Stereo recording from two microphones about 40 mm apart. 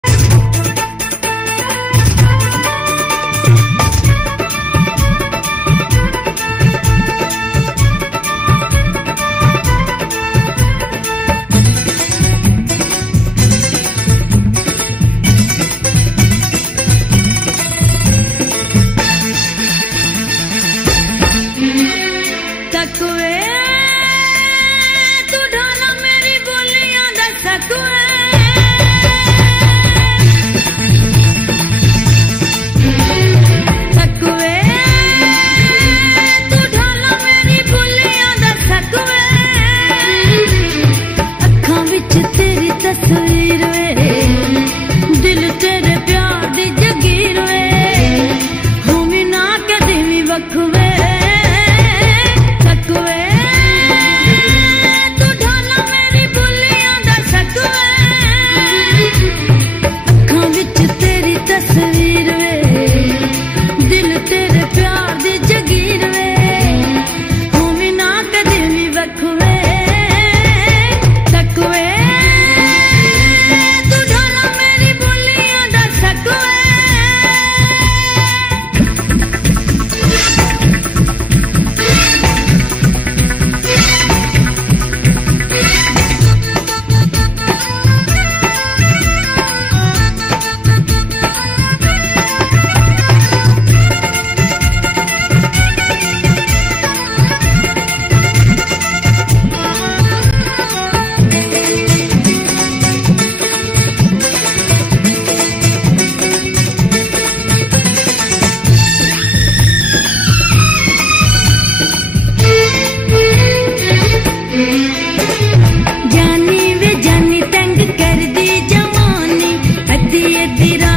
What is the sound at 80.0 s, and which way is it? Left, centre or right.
Music, right.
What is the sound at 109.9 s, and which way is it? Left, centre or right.
Music, right.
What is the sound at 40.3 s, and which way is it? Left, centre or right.
Music, right.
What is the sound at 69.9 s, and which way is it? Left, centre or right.
Music, right.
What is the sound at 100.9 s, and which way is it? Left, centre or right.
Music, right.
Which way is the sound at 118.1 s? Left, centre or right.
Right.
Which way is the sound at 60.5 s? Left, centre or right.
Right.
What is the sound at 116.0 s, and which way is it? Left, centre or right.
Music, right.